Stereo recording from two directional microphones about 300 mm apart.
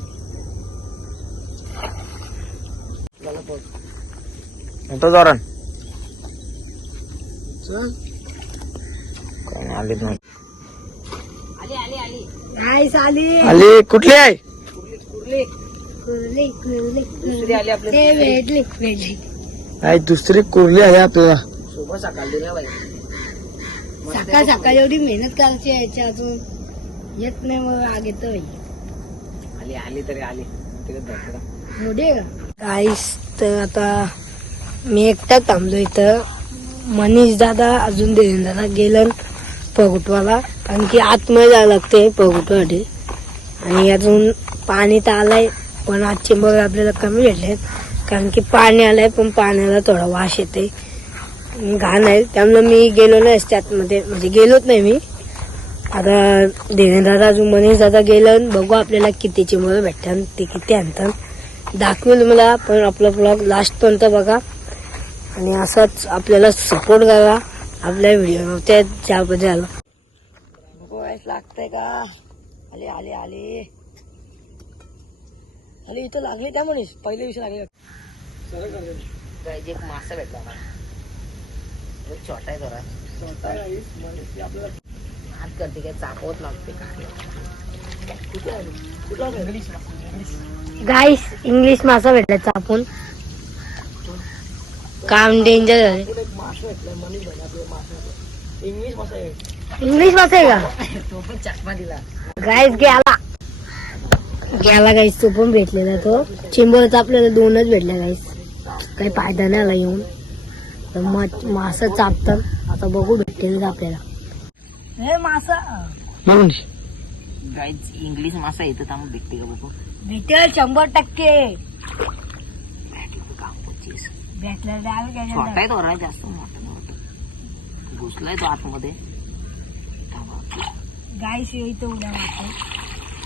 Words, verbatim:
ఎంత దూరం आली कुठली आहे नाही दुसरी कुर्ली आहे आपल्याला सकाळ सकाळ एवढी मेहनत करायची याच्या अजून येत नाही मग आग येत आली आली तरी आली मोठी आहे का काहीच तर आता मी एकटा थांबलो इथं मनीष दादा अजून देवेंद्र दादा गेलं पगुटवाला कारण की आतमध्ये जायला लागते पगुटवासाठी आणि अजून पाणी तर आलंय पण आज चिंबळ आपल्याला कमी भेटले कारण की पाणी आलंय पण पाण्याला थोडा वास येते घाण आहे त्यामुळे मी गेलो नाही आतमध्ये म्हणजे गेलोच नाही मी आता देवेंद्र दादा अजून मनीष दादा गेलं बघू आपल्याला किती चिंबळ भेटतात ते किती आणतात दाखवेल मला पण आपला ब्लॉग लास्ट पर्यंत बघा आणि असाच आपल्याला सपोर्ट करा आपल्या व्हिडिओ त्या ज्यामध्ये आला लागतंय का आले आले आले आले इथं लागले त्या म्हणेस पहिले विषय लागले एक मासा भेटला मला छोटा आहे जरा छोटा आपल्याला हात करते काय चापवत लागते गाईस इंग्लिश मासा भेटला चापून काम डेंजर झाले इंग्लिश मासा आहे इंग्लिश मासा आहे का तो पण चकमा दिला गाईस गेला गेला गाईस तो पण भेटलेला तो चिंबळचा आपल्याला दोनच भेटल्या गाईस काही फायदा नाही आला येऊन तर मासा चापतात आता बघू भेटतील आपल्याला हे मासा गाईस इंग्लिश मासा येतं त्यामुळे भेटते का बघू भेटेल शंभर टक्के छोटा आहे तो जास्त मोठा घुसलाय तो आतमध्ये गाईस इथं उड्या मारतो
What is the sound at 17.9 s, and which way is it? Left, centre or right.
Speech, left.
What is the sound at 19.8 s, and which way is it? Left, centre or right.
Speech, centre.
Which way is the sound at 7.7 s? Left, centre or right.
Centre.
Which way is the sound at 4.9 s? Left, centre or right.
Centre.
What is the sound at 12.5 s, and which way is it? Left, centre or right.
Speech, left.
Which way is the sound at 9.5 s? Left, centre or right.
Centre.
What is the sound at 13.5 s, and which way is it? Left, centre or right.
Speech, centre.